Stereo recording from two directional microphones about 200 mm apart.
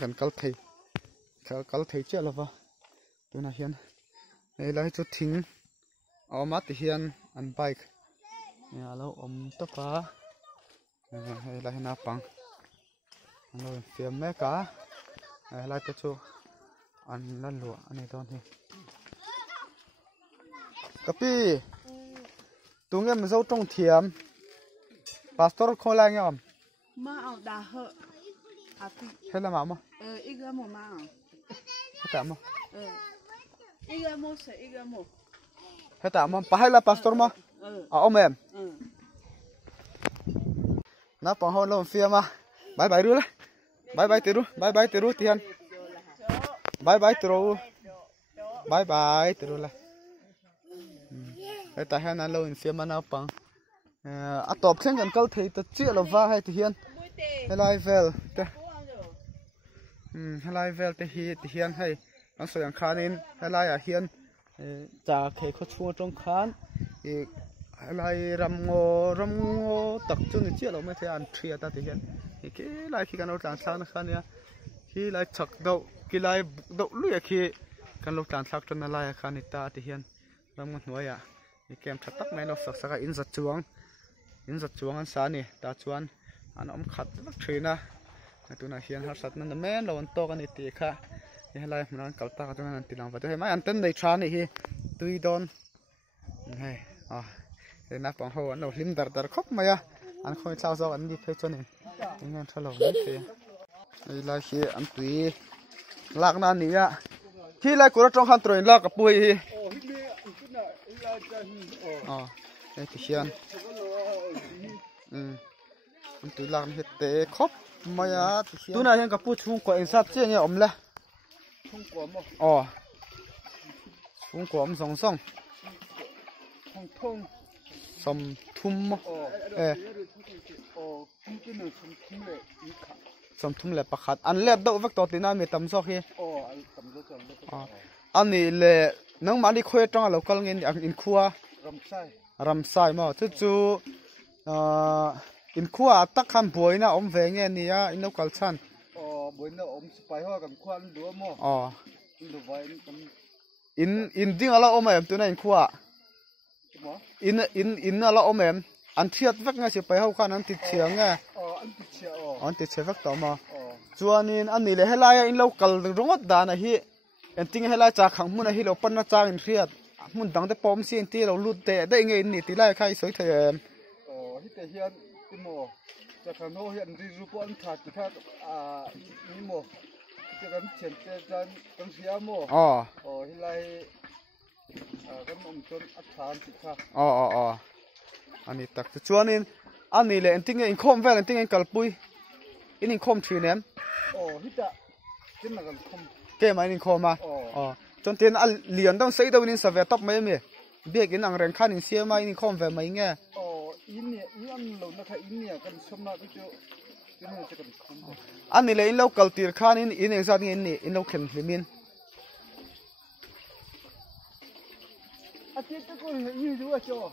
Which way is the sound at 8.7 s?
Centre (ahead or behind).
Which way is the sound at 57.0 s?
40° right (ahead or behind).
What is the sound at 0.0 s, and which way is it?
Speech, 20° right (ahead or behind).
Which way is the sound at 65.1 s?
25° right (ahead or behind).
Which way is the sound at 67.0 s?
15° right (ahead or behind).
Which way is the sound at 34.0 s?
50° left (ahead or behind).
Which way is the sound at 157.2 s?
5° right (ahead or behind).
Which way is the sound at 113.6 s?
30° right (ahead or behind).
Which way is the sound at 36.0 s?
Centre (ahead or behind).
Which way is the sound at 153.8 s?
5° right (ahead or behind).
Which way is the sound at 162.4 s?
15° right (ahead or behind).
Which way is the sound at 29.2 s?
5° right (ahead or behind).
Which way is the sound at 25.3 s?
10° right (ahead or behind).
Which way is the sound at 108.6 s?
10° right (ahead or behind).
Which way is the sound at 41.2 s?
15° right (ahead or behind).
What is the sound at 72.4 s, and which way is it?
Speech, 10° right (ahead or behind).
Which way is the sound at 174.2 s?
Centre (ahead or behind).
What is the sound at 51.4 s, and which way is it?
Speech, 5° right (ahead or behind).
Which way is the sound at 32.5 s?
45° left (ahead or behind).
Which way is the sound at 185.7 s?
5° right (ahead or behind).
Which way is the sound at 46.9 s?
5° right (ahead or behind).